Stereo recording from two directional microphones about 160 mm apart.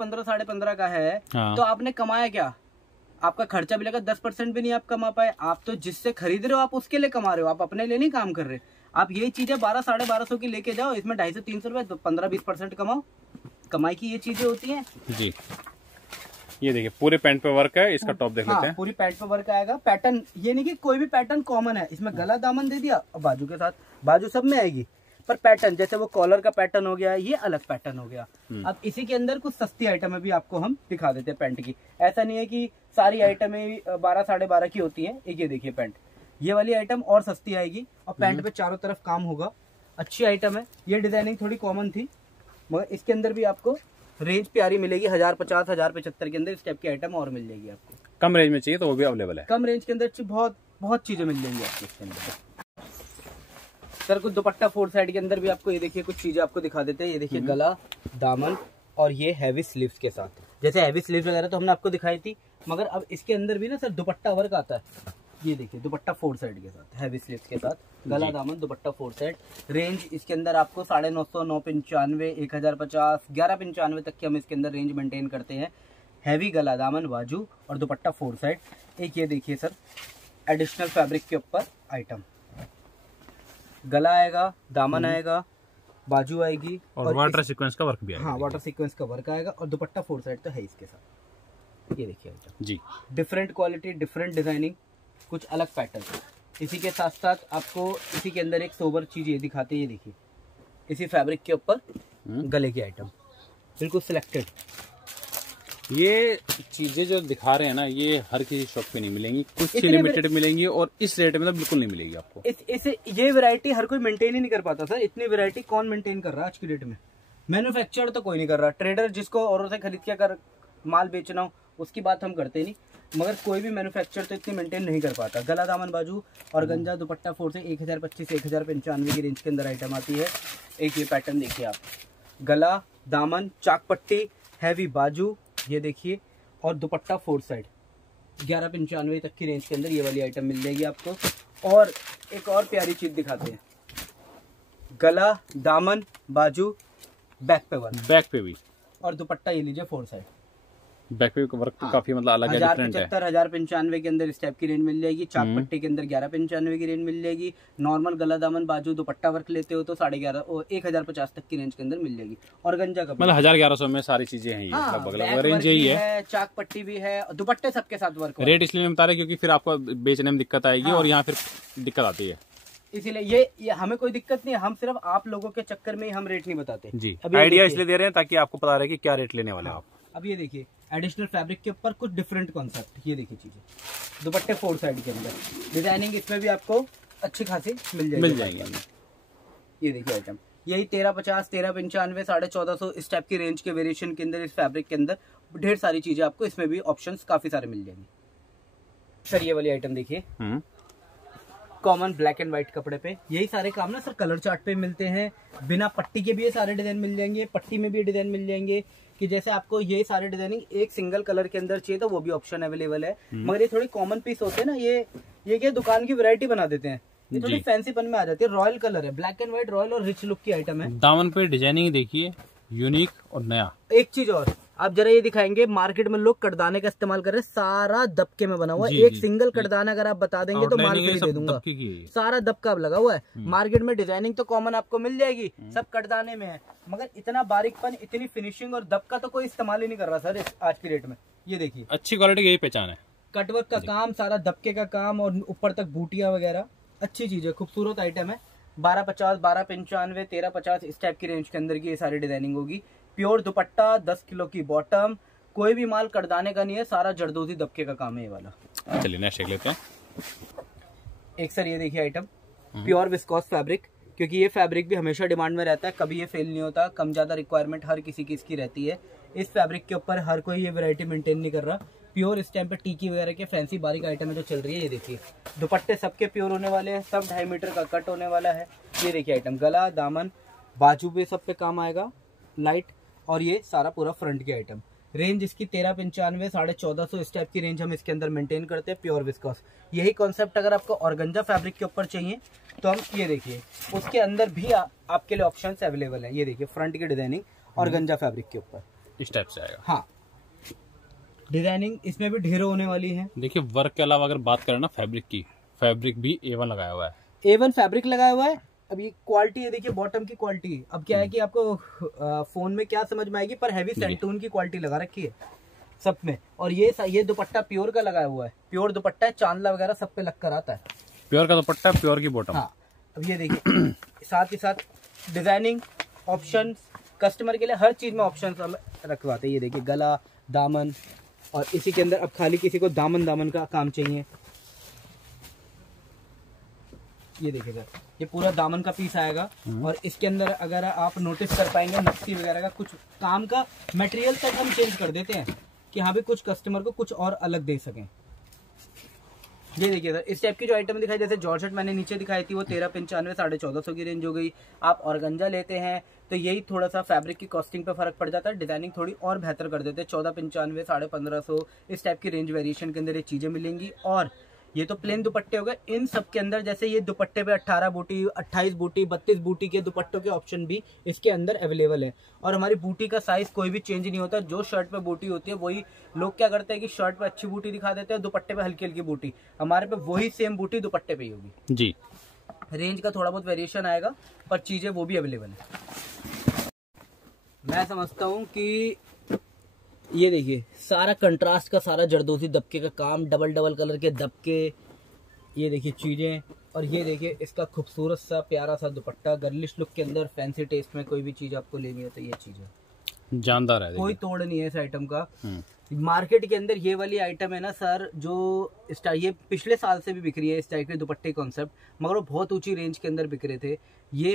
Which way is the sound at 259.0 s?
55° left (ahead or behind).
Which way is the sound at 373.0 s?
10° left (ahead or behind).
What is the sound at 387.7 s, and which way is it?
Speech, 20° left (ahead or behind).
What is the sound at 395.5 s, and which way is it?
Speech, 35° left (ahead or behind).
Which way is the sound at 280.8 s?
25° left (ahead or behind).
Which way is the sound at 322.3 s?
20° left (ahead or behind).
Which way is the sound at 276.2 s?
5° left (ahead or behind).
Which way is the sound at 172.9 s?
5° left (ahead or behind).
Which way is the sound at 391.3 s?
55° left (ahead or behind).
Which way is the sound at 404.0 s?
15° left (ahead or behind).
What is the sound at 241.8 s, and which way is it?
Speech, 45° left (ahead or behind).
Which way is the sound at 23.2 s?
15° left (ahead or behind).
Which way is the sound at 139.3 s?
20° left (ahead or behind).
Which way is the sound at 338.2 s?
30° left (ahead or behind).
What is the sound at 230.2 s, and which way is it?
A man's voice, 20° left (ahead or behind).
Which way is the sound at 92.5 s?
25° left (ahead or behind).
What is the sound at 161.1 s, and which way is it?
Speech, 5° left (ahead or behind).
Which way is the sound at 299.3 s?
25° left (ahead or behind).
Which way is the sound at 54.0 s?
10° left (ahead or behind).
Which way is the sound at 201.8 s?
10° left (ahead or behind).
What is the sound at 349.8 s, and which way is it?
Speech, 30° left (ahead or behind).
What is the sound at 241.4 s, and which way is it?
Speech, 25° left (ahead or behind).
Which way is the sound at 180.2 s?
40° left (ahead or behind).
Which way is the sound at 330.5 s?
40° left (ahead or behind).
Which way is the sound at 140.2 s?
5° left (ahead or behind).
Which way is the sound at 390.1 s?
35° left (ahead or behind).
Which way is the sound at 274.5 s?
10° left (ahead or behind).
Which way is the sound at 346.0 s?
40° left (ahead or behind).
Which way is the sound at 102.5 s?
15° left (ahead or behind).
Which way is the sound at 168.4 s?
40° left (ahead or behind).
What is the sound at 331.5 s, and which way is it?
Speech, 25° left (ahead or behind).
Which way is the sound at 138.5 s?
35° left (ahead or behind).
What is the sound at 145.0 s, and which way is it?
Speech, 15° left (ahead or behind).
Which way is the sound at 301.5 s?
45° left (ahead or behind).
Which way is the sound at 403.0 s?
35° left (ahead or behind).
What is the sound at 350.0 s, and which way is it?
Speech, 15° left (ahead or behind).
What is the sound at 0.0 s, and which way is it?
Speech, 10° left (ahead or behind).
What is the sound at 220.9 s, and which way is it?
Speech, 35° left (ahead or behind).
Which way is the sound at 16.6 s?
10° left (ahead or behind).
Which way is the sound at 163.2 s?
50° left (ahead or behind).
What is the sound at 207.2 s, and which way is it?
Speech, 35° left (ahead or behind).